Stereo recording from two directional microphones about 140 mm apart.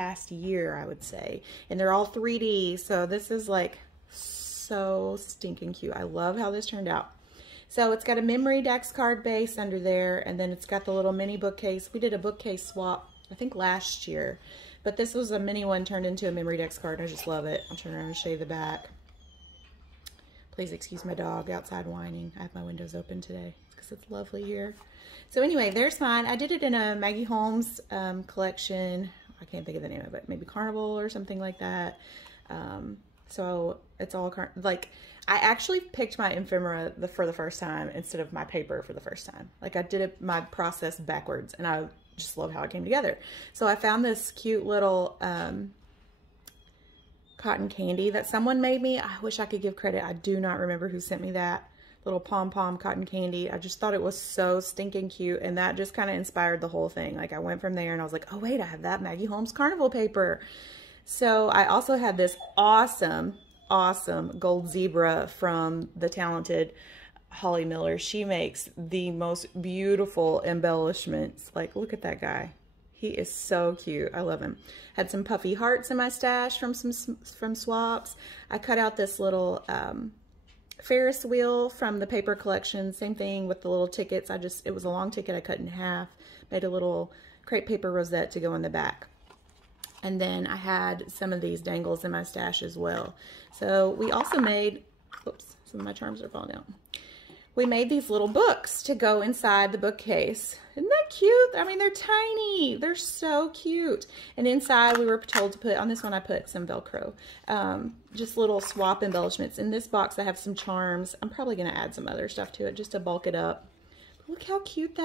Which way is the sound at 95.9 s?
30° right (ahead or behind).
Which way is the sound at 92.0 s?
25° right (ahead or behind).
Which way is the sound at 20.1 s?
25° right (ahead or behind).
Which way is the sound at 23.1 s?
30° right (ahead or behind).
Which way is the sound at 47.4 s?
25° right (ahead or behind).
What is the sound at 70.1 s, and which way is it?
Speech, 20° right (ahead or behind).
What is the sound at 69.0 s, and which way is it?
Speech, centre (ahead or behind).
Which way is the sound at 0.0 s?
10° right (ahead or behind).